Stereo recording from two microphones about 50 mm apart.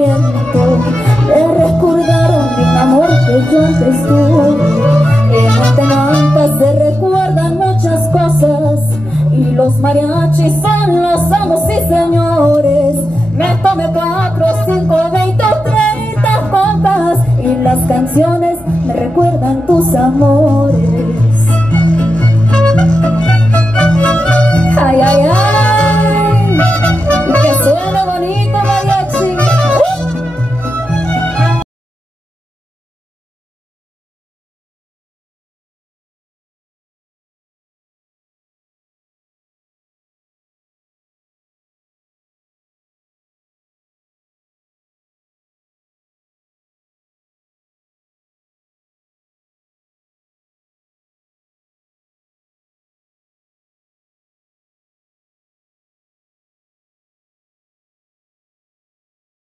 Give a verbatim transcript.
Me recordaron de un amor que yo antes tuve. En Montenantas se recuerdan muchas cosas y los mariachis son los amos y señores. Me tomé cuatro, cinco, veinte o treinta copas y las canciones me recuerdan tus amores. Ay, ay, ay, y que suene bonito, mariachi.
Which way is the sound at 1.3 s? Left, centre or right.
Left.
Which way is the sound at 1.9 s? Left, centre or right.
Centre.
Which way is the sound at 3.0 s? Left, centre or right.
Left.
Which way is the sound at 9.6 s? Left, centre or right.
Left.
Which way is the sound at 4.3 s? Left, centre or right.
Centre.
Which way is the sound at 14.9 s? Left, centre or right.
Left.